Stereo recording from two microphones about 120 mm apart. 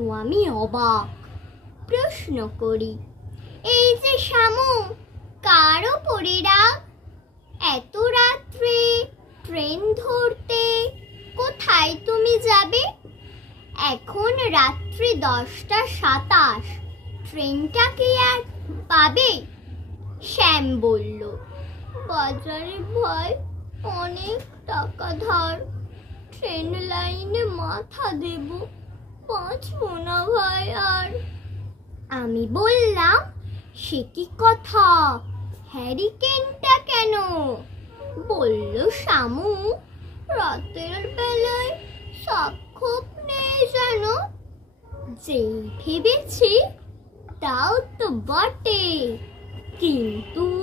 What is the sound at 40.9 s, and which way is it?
A child's voice, 25° right (ahead or behind).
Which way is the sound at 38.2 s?
20° right (ahead or behind).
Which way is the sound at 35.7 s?
90° right.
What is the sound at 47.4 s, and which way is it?
A child's voice, 25° right (ahead or behind).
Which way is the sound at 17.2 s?
80° right.